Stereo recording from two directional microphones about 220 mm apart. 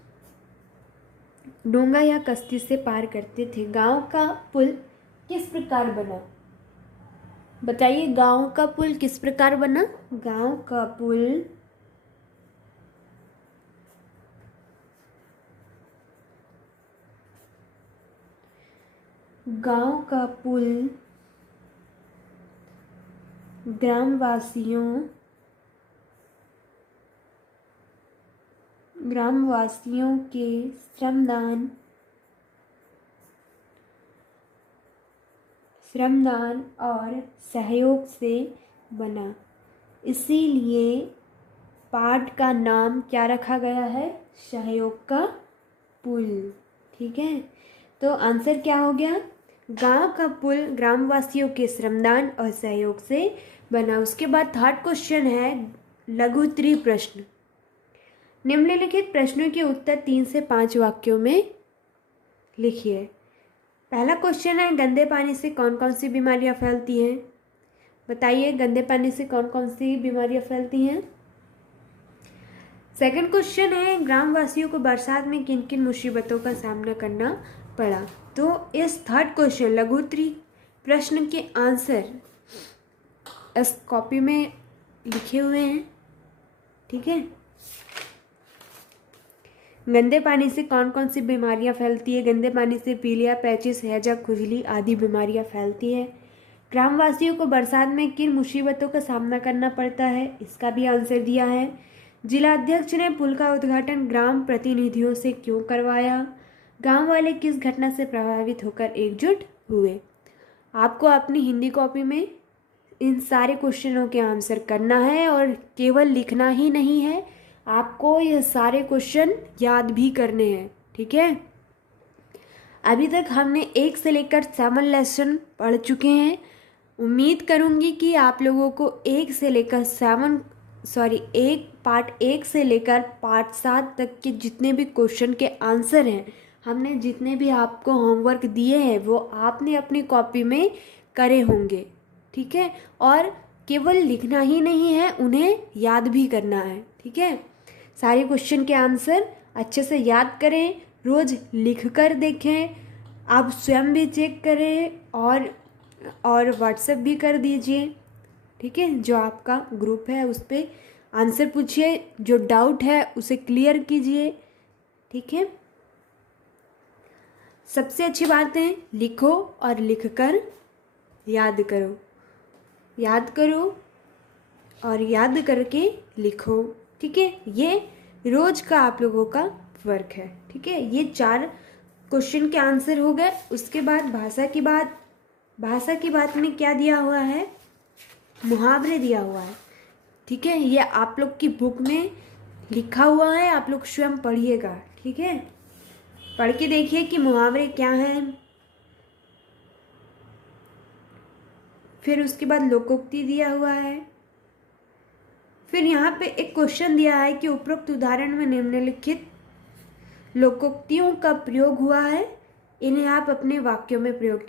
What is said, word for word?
डोंगा या कश्ती से पार करते थे। गांव का पुल किस प्रकार बना? बताइए, गांव का पुल किस प्रकार बना? गांव का पुल गांव का पुल ग्रामवासियों ग्रामवासियों के श्रमदान श्रमदान और सहयोग से बना। इसीलिए पाठ का नाम क्या रखा गया है? सहयोग का पुल। ठीक है, तो आंसर क्या हो गया? गांव का पुल ग्रामवासियों के श्रमदान और सहयोग से बना। उसके बाद थर्ड क्वेश्चन है लघु उत्तरीय प्रश्न। निम्नलिखित प्रश्नों के उत्तर तीन से पाँच वाक्यों में लिखिए। पहला क्वेश्चन है, गंदे पानी से कौन कौन सी बीमारियां फैलती हैं? बताइए, गंदे पानी से कौन कौन सी बीमारियां फैलती हैं? सेकंड क्वेश्चन है, ग्रामवासियों को बरसात में किन किन मुसीबतों का सामना करना पड़ा? तो इस थर्ड क्वेश्चन लघु उत्तरीय प्रश्न के आंसर इस कॉपी में लिखे हुए हैं। ठीक है, गंदे पानी से कौन कौन सी बीमारियां फैलती है? गंदे पानी से पीलिया, पैचिस, हैजा, खुजली आदि बीमारियां फैलती है। ग्रामवासियों को बरसात में किन मुसीबतों का सामना करना पड़ता है? इसका भी आंसर दिया है। जिलाध्यक्ष ने पुल का उद्घाटन ग्राम प्रतिनिधियों से क्यों करवाया? गांव वाले किस घटना से प्रभावित होकर एकजुट हुए? आपको अपनी हिंदी कॉपी में इन सारे क्वेश्चनों के आंसर करना है और केवल लिखना ही नहीं है, आपको ये सारे क्वेश्चन याद भी करने हैं। ठीक है, अभी तक हमने एक से लेकर सेवन लेसन पढ़ चुके हैं। उम्मीद करूँगी कि आप लोगों को एक से लेकर सेवन सॉरी एक पार्ट एक से लेकर पार्ट सात तक के जितने भी क्वेश्चन के आंसर हैं, हमने जितने भी आपको होमवर्क दिए हैं वो आपने अपनी कॉपी में करे होंगे। ठीक है, और केवल लिखना ही नहीं है, उन्हें याद भी करना है। ठीक है, सारे क्वेश्चन के आंसर अच्छे से याद करें, रोज़ लिख कर देखें, आप स्वयं भी चेक करें और और व्हाट्सएप भी कर दीजिए। ठीक है, जो आपका ग्रुप है उस पर आंसर पूछिए, जो डाउट है उसे क्लियर कीजिए। ठीक है, सबसे अच्छी बात है लिखो और लिखकर याद करो, याद करो और याद करके लिखो। ठीक है, ये रोज़ का आप लोगों का वर्क है। ठीक है, ये चार क्वेश्चन के आंसर हो गए। उसके बाद भाषा की बात भाषा की बात में क्या दिया हुआ है? मुहावरे दिया हुआ है। ठीक है, ये आप लोग की बुक में लिखा हुआ है, आप लोग स्वयं पढ़िएगा। ठीक है, पढ़ के देखिए कि मुहावरे क्या हैं। फिर उसके बाद लोकोक्ति दिया हुआ है। फिर यहाँ पे एक क्वेश्चन दिया है कि उपरोक्त उदाहरण में निम्नलिखित लोकोक्तियों का प्रयोग हुआ है, इन्हें आप अपने वाक्यों में प्रयोग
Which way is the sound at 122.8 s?
40° left (ahead or behind).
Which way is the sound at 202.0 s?
40° left (ahead or behind).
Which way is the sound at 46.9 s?
25° left (ahead or behind).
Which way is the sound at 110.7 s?
40° left (ahead or behind).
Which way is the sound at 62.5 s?
40° left (ahead or behind).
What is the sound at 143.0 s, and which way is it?
A woman's voice, 45° left (ahead or behind).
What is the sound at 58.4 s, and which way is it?
A woman's voice, 40° left (ahead or behind).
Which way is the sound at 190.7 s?
45° left (ahead or behind).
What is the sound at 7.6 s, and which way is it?
A woman's voice, 25° left (ahead or behind).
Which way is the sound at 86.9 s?
45° left (ahead or behind).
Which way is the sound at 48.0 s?
25° left (ahead or behind).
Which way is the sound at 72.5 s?
40° left (ahead or behind).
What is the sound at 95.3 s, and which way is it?
A woman's voice, 35° left (ahead or behind).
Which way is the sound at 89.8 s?
40° left (ahead or behind).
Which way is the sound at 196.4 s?
40° left (ahead or behind).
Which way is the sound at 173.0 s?
45° left (ahead or behind).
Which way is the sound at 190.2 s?
45° left (ahead or behind).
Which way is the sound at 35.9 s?
25° left (ahead or behind).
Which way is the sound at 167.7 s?
45° left (ahead or behind).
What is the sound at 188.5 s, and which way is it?
A woman's voice, 45° left (ahead or behind).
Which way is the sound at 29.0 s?
25° left (ahead or behind).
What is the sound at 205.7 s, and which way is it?
A woman's voice, 40° left (ahead or behind).